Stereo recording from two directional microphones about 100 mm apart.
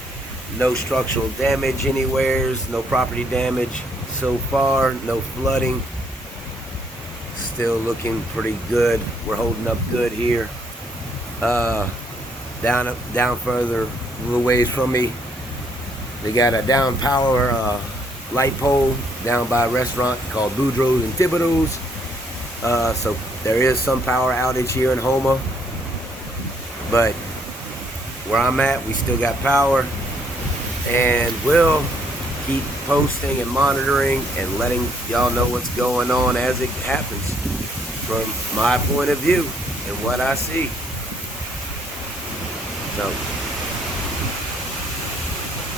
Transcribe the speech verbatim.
No structural damage anywheres, no property damage so far, no flooding. Still looking pretty good. We're holding up good here. Uh, down down further a little ways from me, they got a down power uh, light pole down by a restaurant called Boudreaux's and Thibodeau's. Uh, so there is some power outage here in Houma, but where I'm at, we still got power, and we'll keep posting and monitoring and letting y'all know what's going on as it happens from my point of view and what I see. So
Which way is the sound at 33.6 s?
Centre (ahead or behind).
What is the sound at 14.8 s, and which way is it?
Speech, 20° left (ahead or behind).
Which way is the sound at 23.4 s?
25° left (ahead or behind).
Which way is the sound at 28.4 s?
10° left (ahead or behind).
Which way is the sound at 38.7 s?
5° left (ahead or behind).